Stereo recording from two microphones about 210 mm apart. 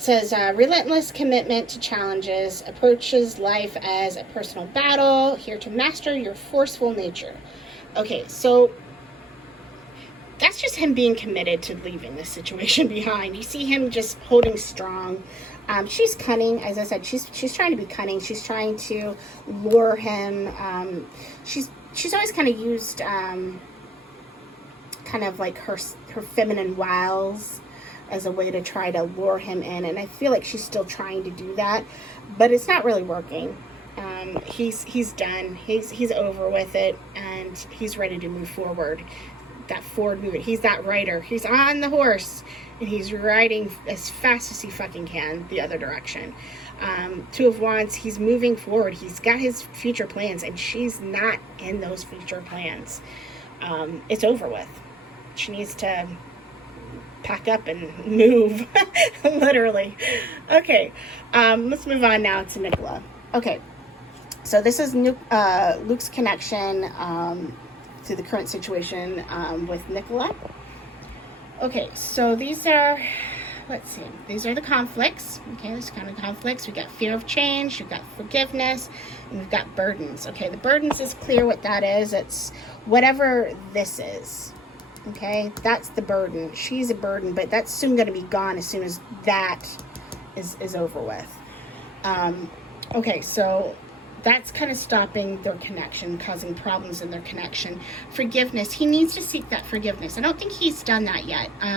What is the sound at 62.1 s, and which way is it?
A woman's voice, 5° left (ahead or behind).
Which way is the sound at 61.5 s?
40° right (ahead or behind).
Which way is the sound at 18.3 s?
Centre (ahead or behind).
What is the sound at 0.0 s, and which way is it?
Speech, centre (ahead or behind).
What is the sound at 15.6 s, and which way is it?
Speech, 5° left (ahead or behind).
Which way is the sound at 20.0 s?
5° left (ahead or behind).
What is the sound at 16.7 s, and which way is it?
Speech, 15° right (ahead or behind).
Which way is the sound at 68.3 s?
15° left (ahead or behind).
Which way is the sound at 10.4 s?
Centre (ahead or behind).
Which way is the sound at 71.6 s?
10° left (ahead or behind).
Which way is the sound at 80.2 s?
5° left (ahead or behind).